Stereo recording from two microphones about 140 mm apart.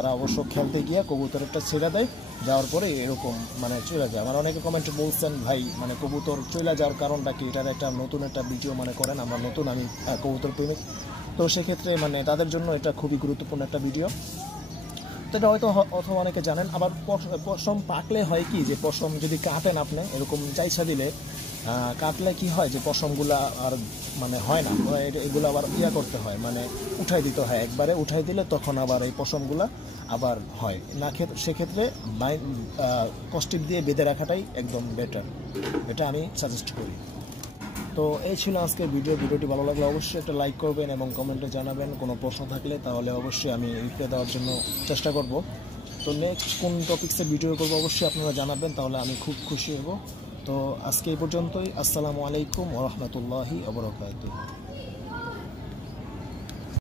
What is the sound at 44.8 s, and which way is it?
Speech, 50° left (ahead or behind).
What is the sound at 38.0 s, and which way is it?
Speech, 50° left (ahead or behind).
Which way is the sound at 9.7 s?
40° left (ahead or behind).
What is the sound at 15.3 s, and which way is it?
Speech, 40° left (ahead or behind).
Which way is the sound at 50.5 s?
45° left (ahead or behind).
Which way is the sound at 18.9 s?
50° left (ahead or behind).